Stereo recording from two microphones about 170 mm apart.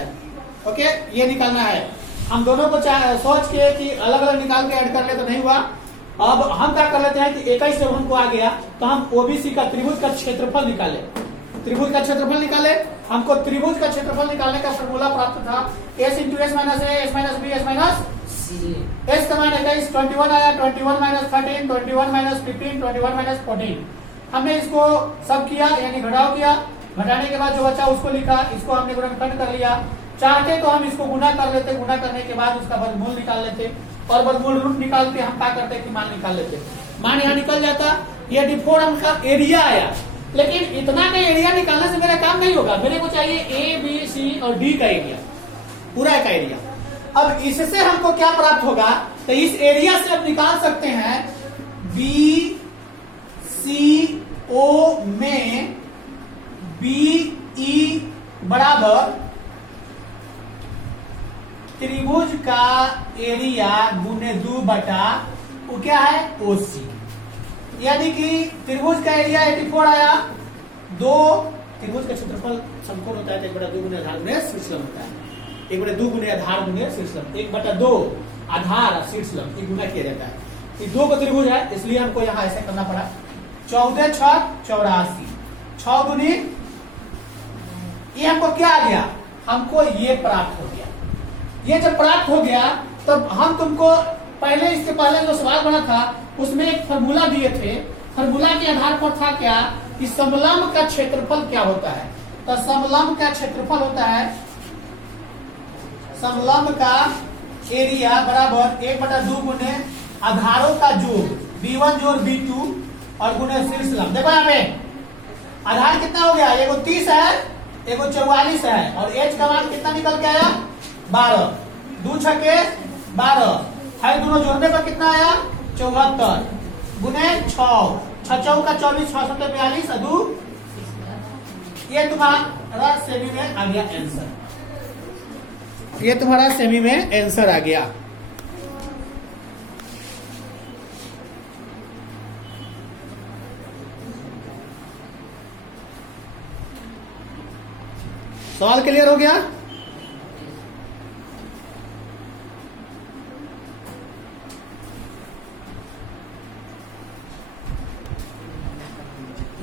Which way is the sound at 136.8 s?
50° left (ahead or behind).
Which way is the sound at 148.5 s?
45° left (ahead or behind).